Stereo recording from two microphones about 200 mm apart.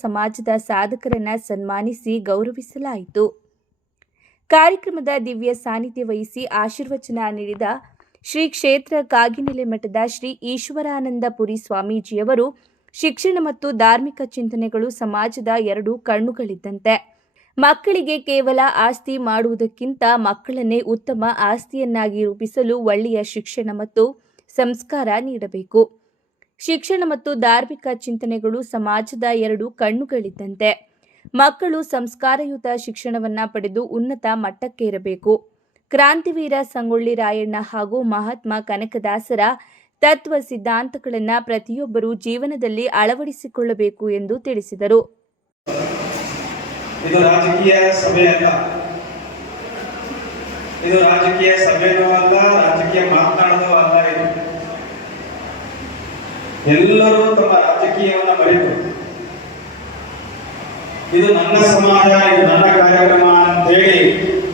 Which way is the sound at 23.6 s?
10° right (ahead or behind).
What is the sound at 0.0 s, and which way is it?
Speech, 10° right (ahead or behind).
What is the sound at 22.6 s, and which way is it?
Speech, 35° right (ahead or behind).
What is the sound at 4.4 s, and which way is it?
Speech, 10° right (ahead or behind).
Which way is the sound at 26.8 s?
5° right (ahead or behind).